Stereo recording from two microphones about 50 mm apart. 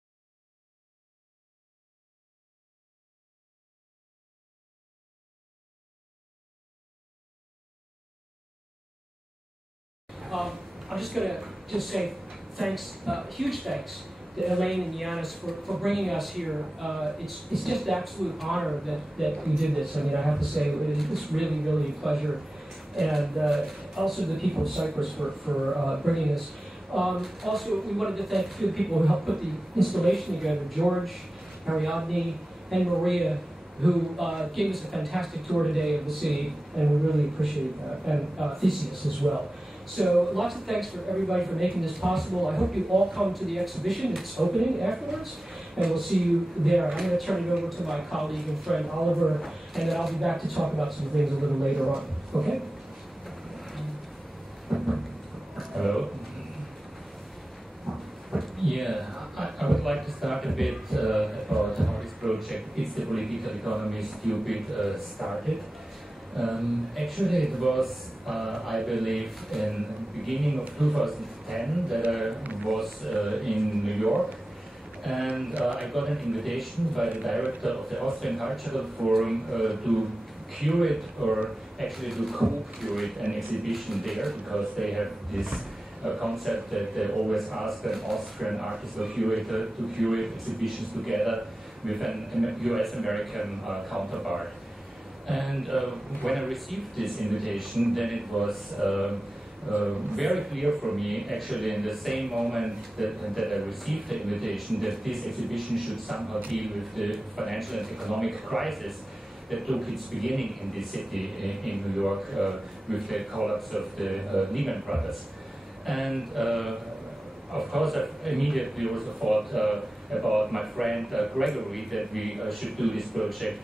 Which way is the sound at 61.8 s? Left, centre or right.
Centre.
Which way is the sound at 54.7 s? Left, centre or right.
Centre.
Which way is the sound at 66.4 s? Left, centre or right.
Centre.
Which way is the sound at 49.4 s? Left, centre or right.
Centre.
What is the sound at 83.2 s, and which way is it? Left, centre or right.
Speech, centre.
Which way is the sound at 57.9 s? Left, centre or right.
Centre.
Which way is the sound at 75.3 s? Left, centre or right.
Right.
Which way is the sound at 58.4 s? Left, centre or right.
Centre.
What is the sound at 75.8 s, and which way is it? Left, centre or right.
Speech, centre.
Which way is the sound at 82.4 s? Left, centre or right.
Centre.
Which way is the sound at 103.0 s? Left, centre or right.
Centre.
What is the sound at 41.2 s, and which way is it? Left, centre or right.
Speech, centre.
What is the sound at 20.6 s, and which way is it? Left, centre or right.
A man's voice, centre.